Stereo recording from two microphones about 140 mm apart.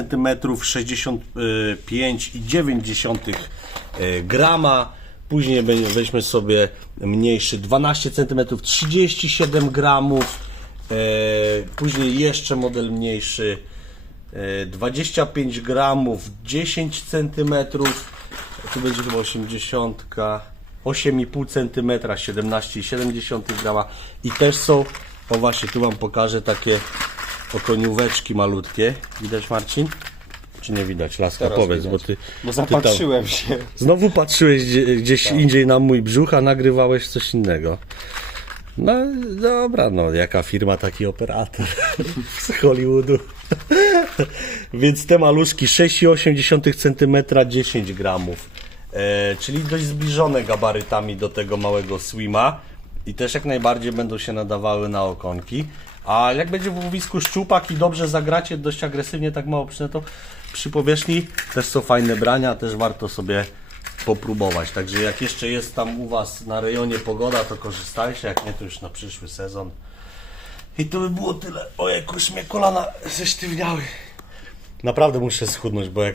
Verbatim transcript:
centymetrów, sześćdziesiąt pięć przecinek dziewięć grama. Później weźmy sobie mniejszy, dwanaście centymetrów, trzydzieści siedem gramów. Później jeszcze model mniejszy, dwadzieścia pięć gramów, dziesięć centymetrów. Tu będzie chyba osiemdziesiąt, osiem i pół centymetra, siedemnaście przecinek siedem grama. I też są, o właśnie, tu wam pokażę takie okonióweczki malutkie. Widać, Marcin? Czy nie widać? Laska, teraz powiedz, widać. Bo ty... Bo zapatrzyłem ty tam... się. Znowu patrzyłeś gdzieś tak. indziej na mój brzuch, a nagrywałeś coś innego. No dobra, no jaka firma, taki operator z Hollywoodu. Więc te maluszki sześć przecinek osiem centymetra, dziesięć gramów. E, czyli dość zbliżone gabarytami do tego małego Swima. I też jak najbardziej będą się nadawały na okonki. A jak będzie w łowisku szczupak i dobrze zagracie, dość agresywnie, tak mało przynętą przy powierzchni, też są fajne brania, też warto sobie popróbować. Także jak jeszcze jest tam u Was na rejonie pogoda, to korzystajcie, jak nie, to już na przyszły sezon. I to by było tyle. Ojej, już mnie kolana zesztywniały. Naprawdę muszę schudnąć, bo jak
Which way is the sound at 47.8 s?
5° left (ahead or behind).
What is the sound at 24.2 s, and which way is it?
Speech, 45° right (ahead or behind).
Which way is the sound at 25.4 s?
50° right (ahead or behind).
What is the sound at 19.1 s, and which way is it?
Speech, 55° right (ahead or behind).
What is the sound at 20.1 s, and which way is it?
Speech, 20° right (ahead or behind).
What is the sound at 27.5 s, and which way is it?
Speech, 45° right (ahead or behind).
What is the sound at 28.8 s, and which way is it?
Speech, 20° right (ahead or behind).